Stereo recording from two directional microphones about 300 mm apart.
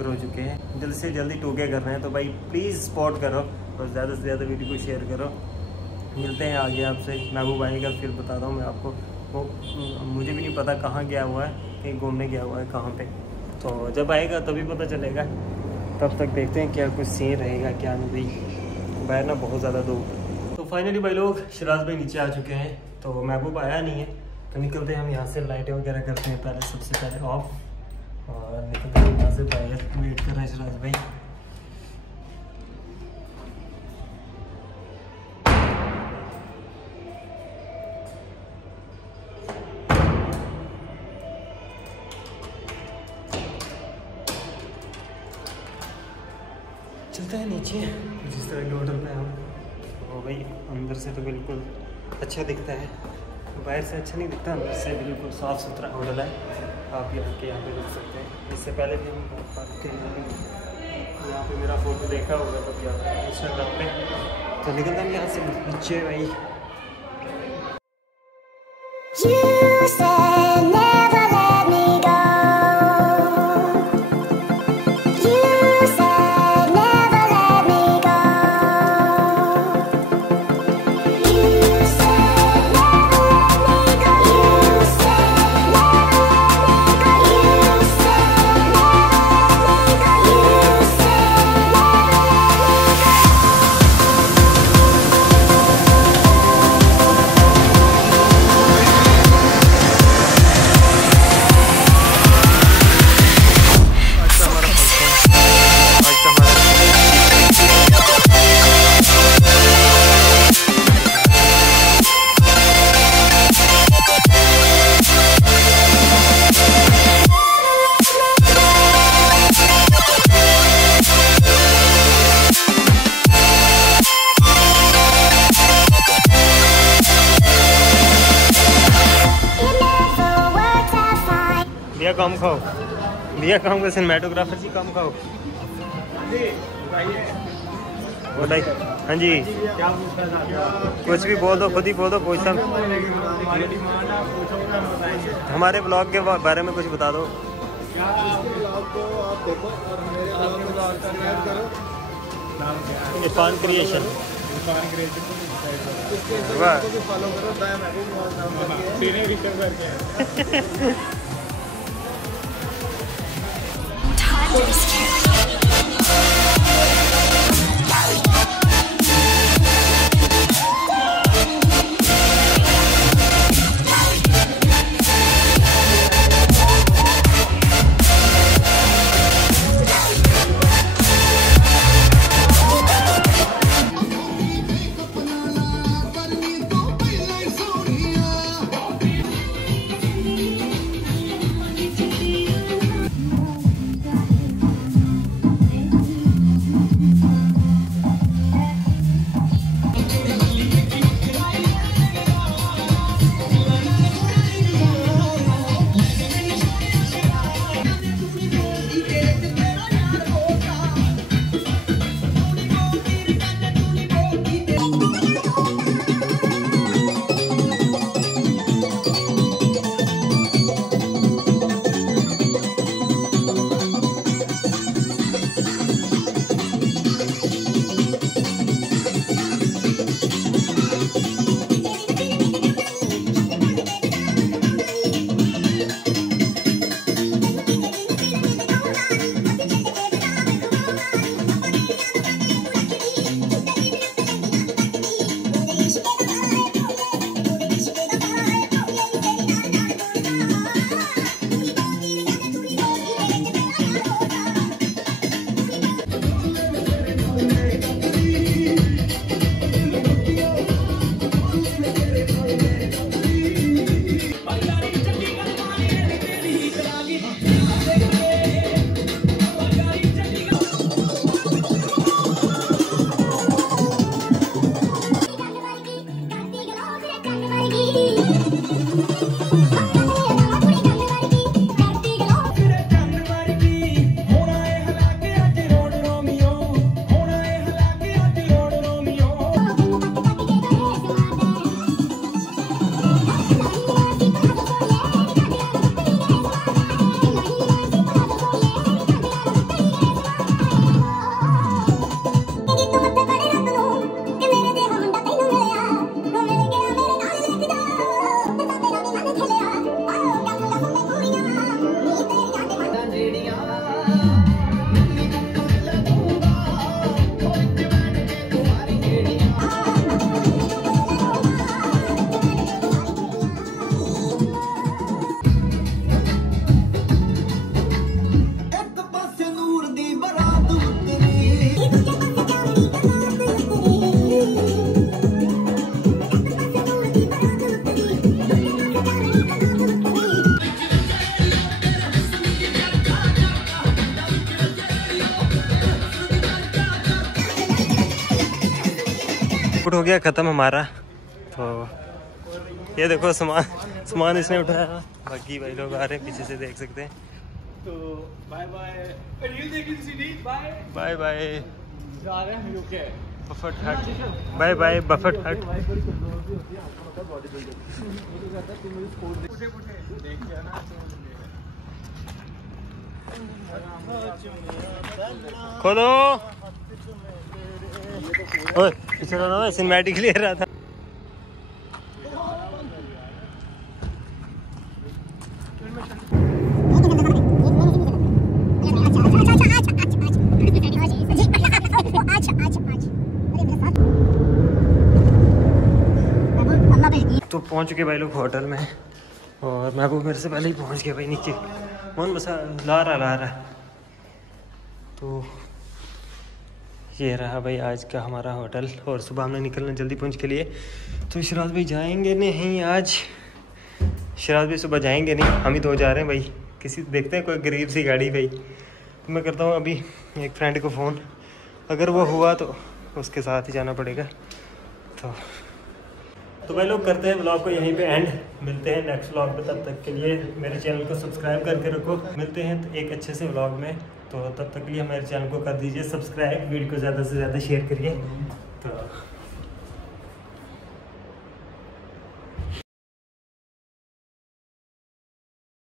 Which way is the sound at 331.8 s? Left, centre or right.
Right.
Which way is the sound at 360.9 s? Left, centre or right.
Centre.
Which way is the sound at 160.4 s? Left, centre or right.
Centre.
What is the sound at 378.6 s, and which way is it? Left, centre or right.
Speech, centre.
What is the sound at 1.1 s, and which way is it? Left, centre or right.
Speech, centre.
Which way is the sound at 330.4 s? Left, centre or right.
Right.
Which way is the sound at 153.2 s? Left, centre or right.
Centre.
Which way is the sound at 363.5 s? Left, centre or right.
Centre.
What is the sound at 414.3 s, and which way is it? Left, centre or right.
A man's voice, centre.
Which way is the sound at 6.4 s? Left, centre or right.
Centre.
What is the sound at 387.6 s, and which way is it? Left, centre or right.
Vehicle, centre.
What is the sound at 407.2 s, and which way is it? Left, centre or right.
Speech, centre.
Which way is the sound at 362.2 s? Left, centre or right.
Right.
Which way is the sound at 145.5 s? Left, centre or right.
Centre.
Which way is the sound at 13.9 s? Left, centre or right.
Centre.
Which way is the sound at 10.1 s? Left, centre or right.
Centre.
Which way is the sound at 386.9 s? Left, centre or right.
Centre.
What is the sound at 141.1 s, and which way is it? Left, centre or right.
A man's voice, centre.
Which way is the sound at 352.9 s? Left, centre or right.
Centre.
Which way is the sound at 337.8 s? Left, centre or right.
Right.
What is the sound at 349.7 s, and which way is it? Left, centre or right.
Speech, centre.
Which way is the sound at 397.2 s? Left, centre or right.
Centre.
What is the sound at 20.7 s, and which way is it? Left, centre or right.
Speech, centre.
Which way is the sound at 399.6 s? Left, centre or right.
Centre.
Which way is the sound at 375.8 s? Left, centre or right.
Centre.